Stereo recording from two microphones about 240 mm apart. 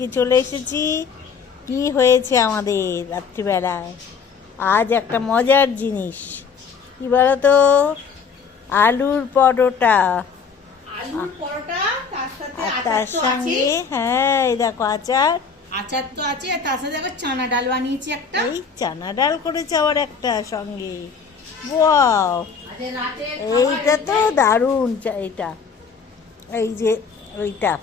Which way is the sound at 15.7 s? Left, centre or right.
Right.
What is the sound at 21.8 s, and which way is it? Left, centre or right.
A woman's voice, centre.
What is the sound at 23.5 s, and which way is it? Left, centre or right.
A woman's voice, centre.